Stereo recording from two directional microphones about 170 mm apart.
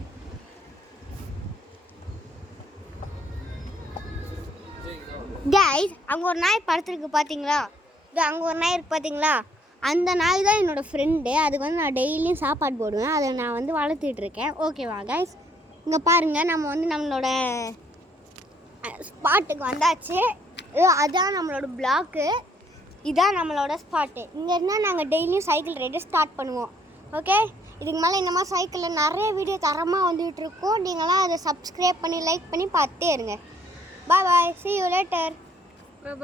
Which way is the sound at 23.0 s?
Centre (ahead or behind).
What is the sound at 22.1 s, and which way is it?
A child's voice, 20° right (ahead or behind).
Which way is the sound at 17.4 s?
15° left (ahead or behind).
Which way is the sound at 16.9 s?
Centre (ahead or behind).